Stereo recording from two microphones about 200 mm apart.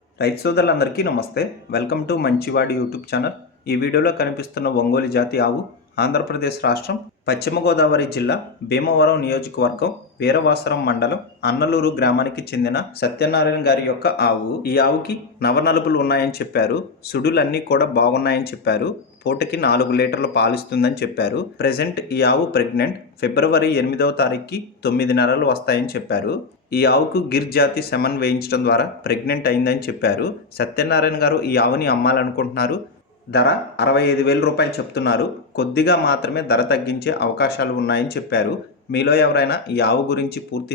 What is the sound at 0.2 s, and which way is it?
Speech, 55° left (ahead or behind).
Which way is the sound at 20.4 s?
50° left (ahead or behind).